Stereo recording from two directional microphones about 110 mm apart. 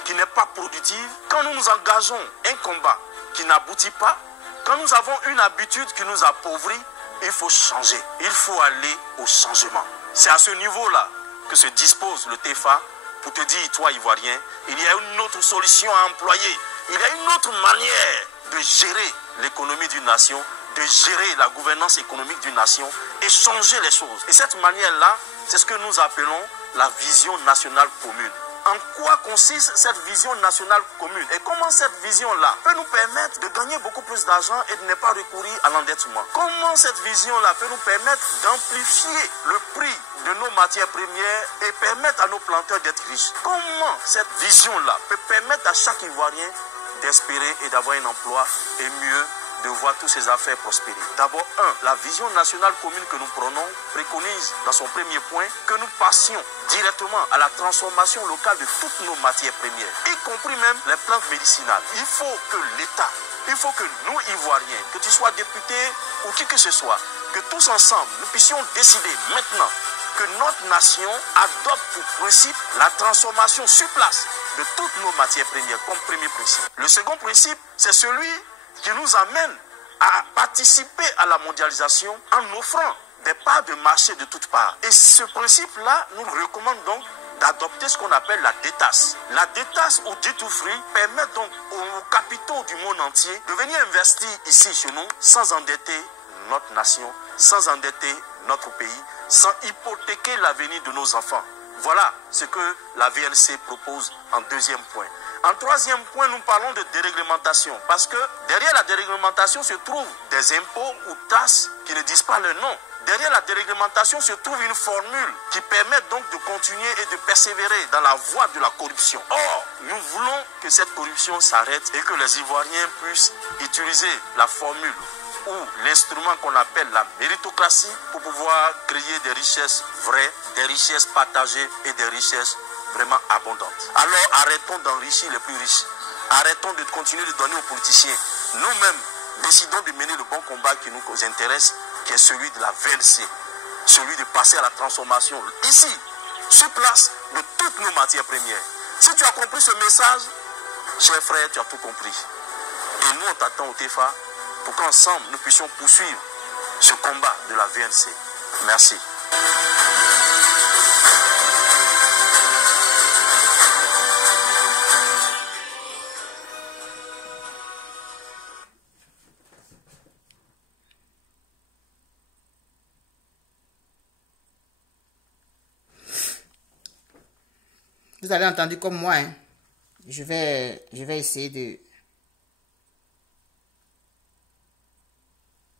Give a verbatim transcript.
qui n'est pas productive, quand nous nous engageons un combat qui n'aboutit pas, quand nous avons une habitude qui nous appauvrit, il faut changer. Il faut aller au changement. C'est à ce niveau-là que se dispose le T F A pour te dire, toi Ivoirien, il y a une autre solution à employer. Il y a une autre manière de gérer l'économie d'une nation, de gérer la gouvernance économique d'une nation et changer les choses. Et cette manière-là, c'est ce que nous appelons la vision nationale commune. En quoi consiste cette vision nationale commune et comment cette vision-là peut nous permettre de gagner beaucoup plus d'argent et de ne pas recourir à l'endettement? Comment cette vision-là peut nous permettre d'amplifier le prix de nos matières premières et permettre à nos planteurs d'être riches? Comment cette vision-là peut permettre à chaque Ivoirien d'espérer et d'avoir un emploi et mieux de voir toutes ces affaires prospérer? D'abord, un, la vision nationale commune que nous prenons préconise dans son premier point que nous passions directement à la transformation locale de toutes nos matières premières, y compris même les plantes médicinales. Il faut que l'État, il faut que nous, Ivoiriens, que tu sois député ou qui que ce soit, que tous ensemble, nous puissions décider maintenant que notre nation adopte pour principe la transformation sur place de toutes nos matières premières comme premier principe. Le second principe, c'est celui qui nous amène à participer à la mondialisation en offrant des parts de marché de toutes parts. Et ce principe-là nous recommande donc d'adopter ce qu'on appelle la détasse. La détasse ou duty free permet donc aux capitaux du monde entier de venir investir ici chez nous sans endetter notre nation, sans endetter notre pays, sans hypothéquer l'avenir de nos enfants. Voilà ce que la V N C propose en deuxième point. En troisième point, nous parlons de déréglementation, parce que derrière la déréglementation se trouvent des impôts ou taxes qui ne disent pas leur nom. Derrière la déréglementation se trouve une formule qui permet donc de continuer et de persévérer dans la voie de la corruption. Or, nous voulons que cette corruption s'arrête et que les Ivoiriens puissent utiliser la formule ou l'instrument qu'on appelle la méritocratie pour pouvoir créer des richesses vraies, des richesses partagées et des richesses vraiment abondantes. Alors arrêtons d'enrichir les plus riches. Arrêtons de continuer de donner aux politiciens. Nous-mêmes, décidons de mener le bon combat qui nous intéresse, qui est celui de la V N C. Celui de passer à la transformation ici, sur place, de toutes nos matières premières. Si tu as compris ce message, cher frère, tu as tout compris. Et nous, on t'attend au T F A pour qu'ensemble, nous puissions poursuivre ce combat de la V N C. Merci. Vous avez entendu comme moi, hein? je, vais, je vais essayer de...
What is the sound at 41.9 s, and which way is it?
Speech, 30° left (ahead or behind).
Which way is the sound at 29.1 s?
35° left (ahead or behind).